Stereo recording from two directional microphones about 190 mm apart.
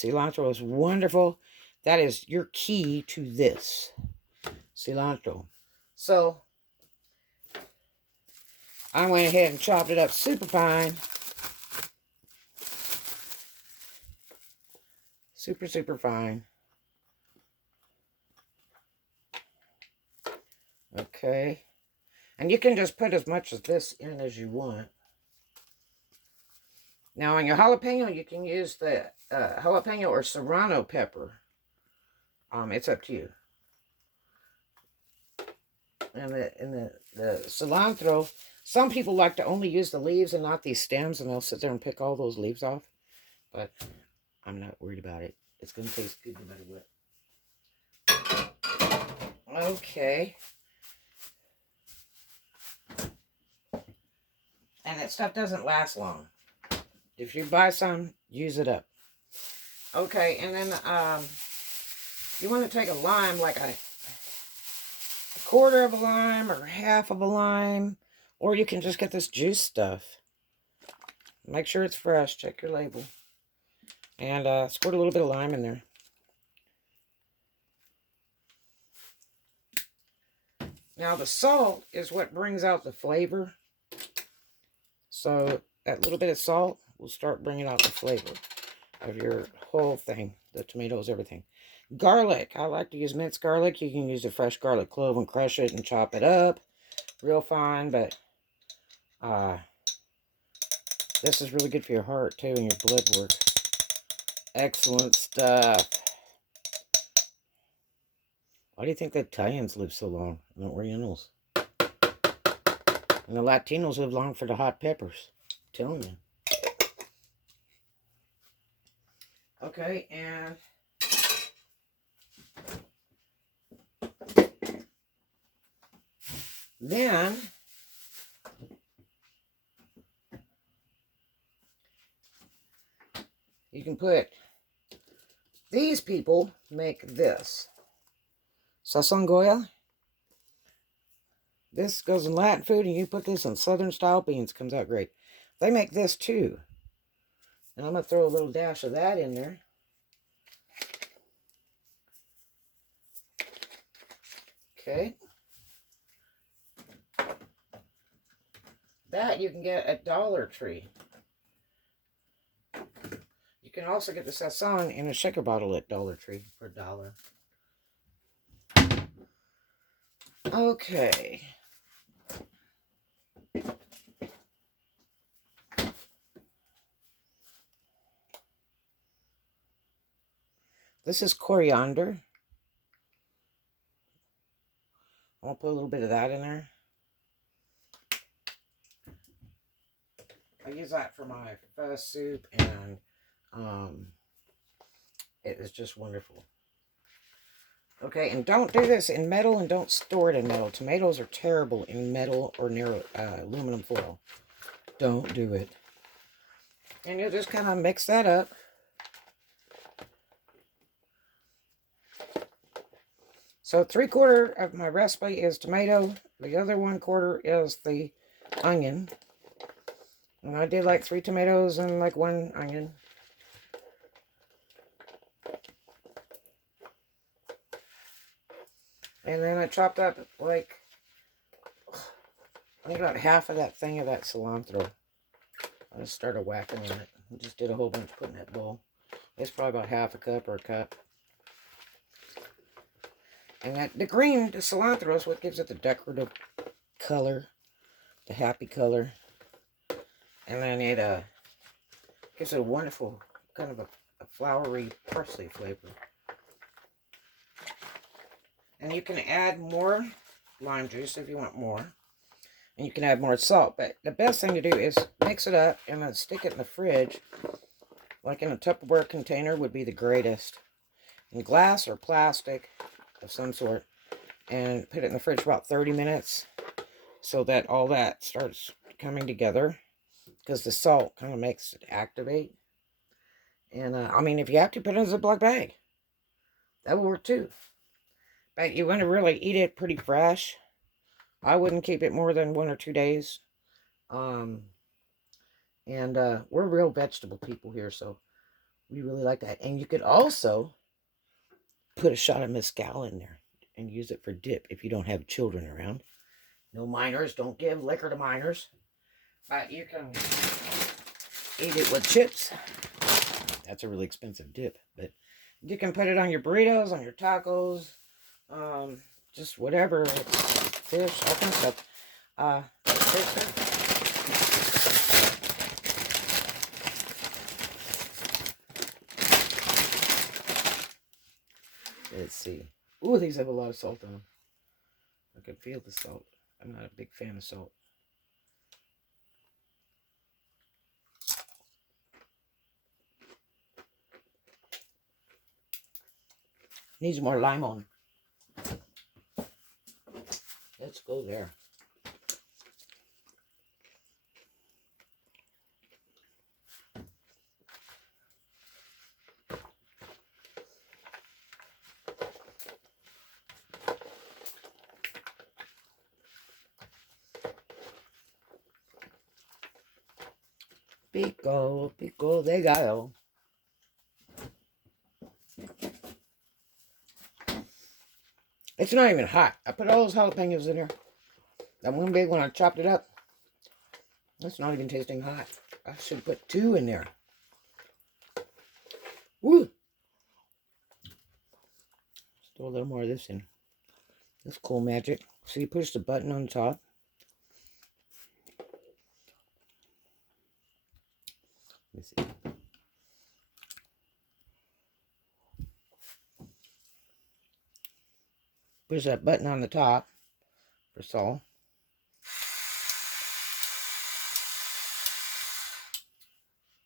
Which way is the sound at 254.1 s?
60° right (ahead or behind).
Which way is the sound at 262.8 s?
50° right (ahead or behind).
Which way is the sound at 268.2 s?
55° right (ahead or behind).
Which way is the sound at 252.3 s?
60° right (ahead or behind).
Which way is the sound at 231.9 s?
55° right (ahead or behind).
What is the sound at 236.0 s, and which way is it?
Speech, 50° right (ahead or behind).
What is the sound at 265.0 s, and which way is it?
Speech, 55° right (ahead or behind).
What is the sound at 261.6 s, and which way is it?
Speech, 60° right (ahead or behind).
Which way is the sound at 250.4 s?
55° right (ahead or behind).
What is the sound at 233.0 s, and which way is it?
Speech, 55° right (ahead or behind).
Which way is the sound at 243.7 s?
55° right (ahead or behind).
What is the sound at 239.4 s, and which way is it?
Speech, 55° right (ahead or behind).